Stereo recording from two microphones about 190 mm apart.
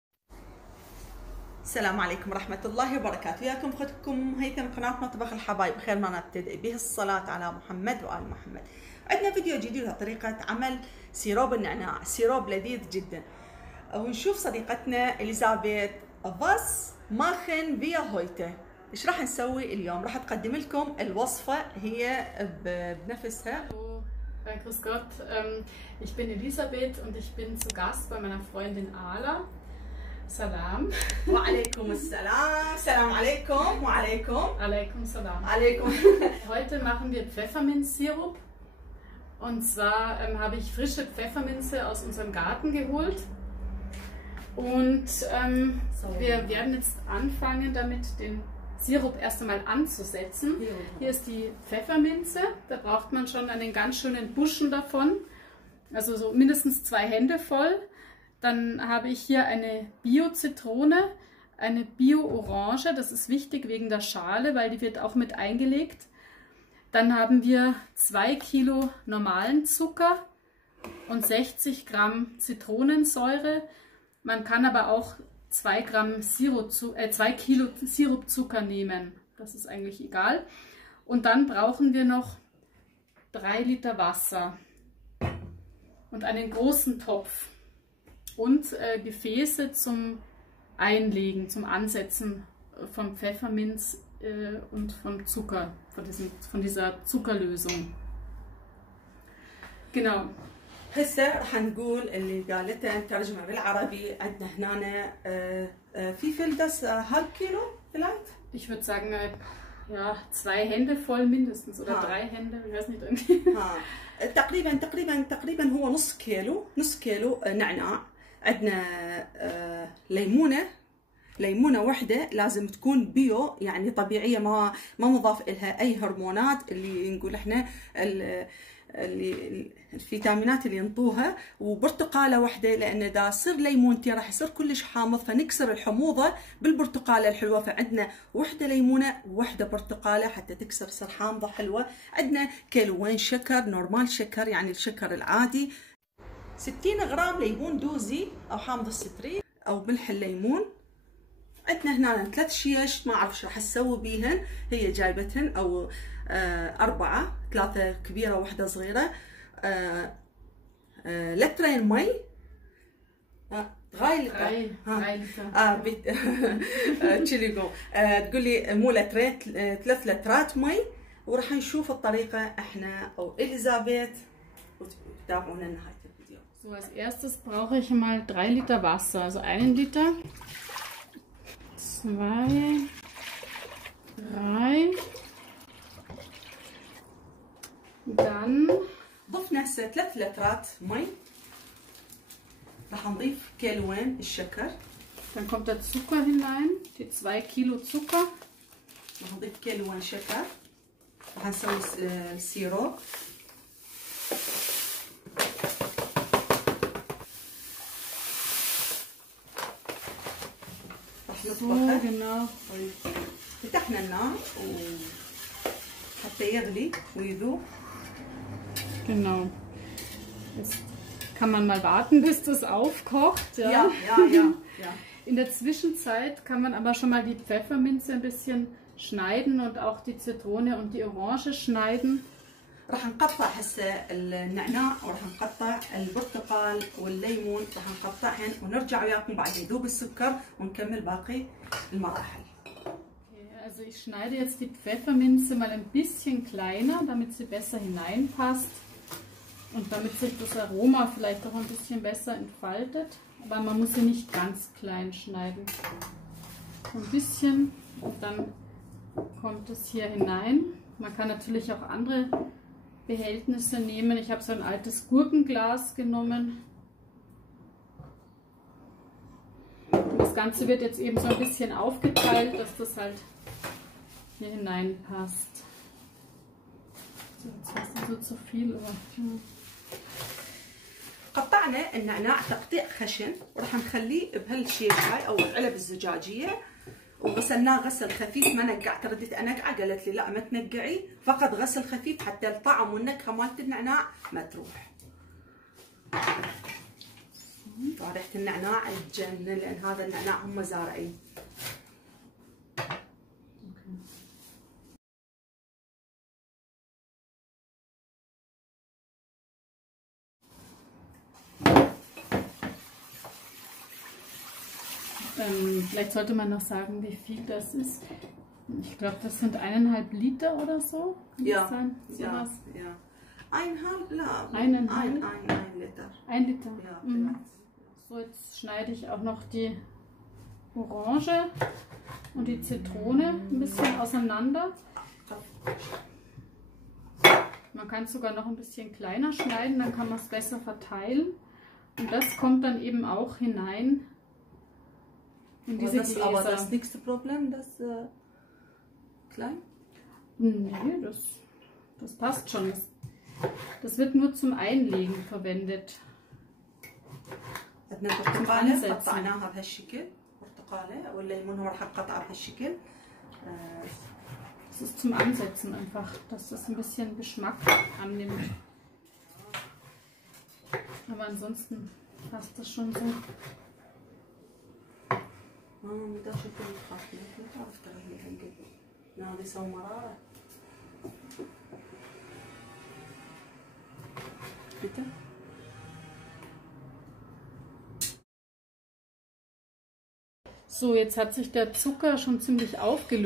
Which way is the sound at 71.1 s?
70° left (ahead or behind).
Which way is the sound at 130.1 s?
50° left (ahead or behind).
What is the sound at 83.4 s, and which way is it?
Speech, 70° left (ahead or behind).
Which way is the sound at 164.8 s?
60° left (ahead or behind).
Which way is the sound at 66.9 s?
70° left (ahead or behind).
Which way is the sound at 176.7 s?
50° right (ahead or behind).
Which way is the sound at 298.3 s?
50° right (ahead or behind).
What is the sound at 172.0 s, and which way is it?
Speech, 55° left (ahead or behind).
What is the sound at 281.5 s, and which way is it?
A woman's voice, 55° right (ahead or behind).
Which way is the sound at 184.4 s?
40° right (ahead or behind).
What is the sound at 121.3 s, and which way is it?
Speech, 55° left (ahead or behind).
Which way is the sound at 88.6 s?
70° left (ahead or behind).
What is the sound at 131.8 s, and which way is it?
Speech, 65° left (ahead or behind).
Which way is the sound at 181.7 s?
40° right (ahead or behind).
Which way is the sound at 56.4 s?
70° left (ahead or behind).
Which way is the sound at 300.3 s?
55° right (ahead or behind).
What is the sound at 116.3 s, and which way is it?
Speech, 40° left (ahead or behind).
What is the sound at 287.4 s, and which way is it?
A woman's voice, 55° right (ahead or behind).